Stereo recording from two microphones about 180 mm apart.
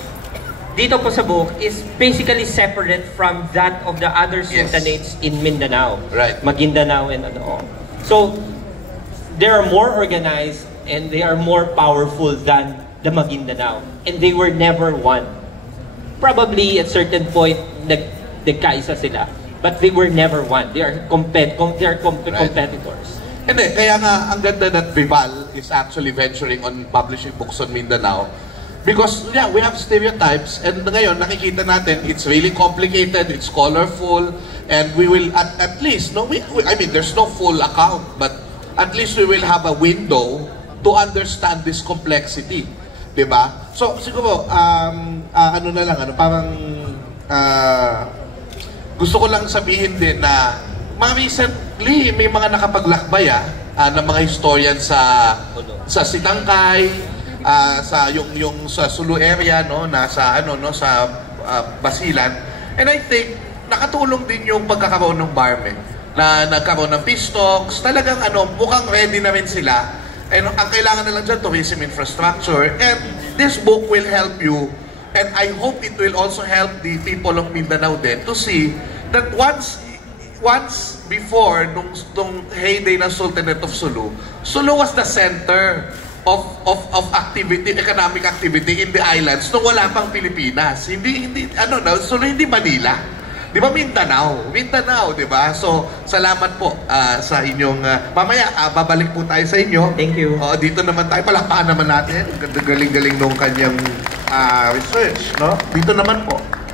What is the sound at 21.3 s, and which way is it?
A man's voice, 30° right (ahead or behind).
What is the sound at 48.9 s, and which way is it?
A man's voice, 30° right (ahead or behind).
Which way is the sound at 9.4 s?
35° right (ahead or behind).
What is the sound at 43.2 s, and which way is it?
A man's voice, 30° right (ahead or behind).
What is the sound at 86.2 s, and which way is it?
A man's voice, 30° right (ahead or behind).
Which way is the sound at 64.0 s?
30° right (ahead or behind).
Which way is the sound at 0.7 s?
30° right (ahead or behind).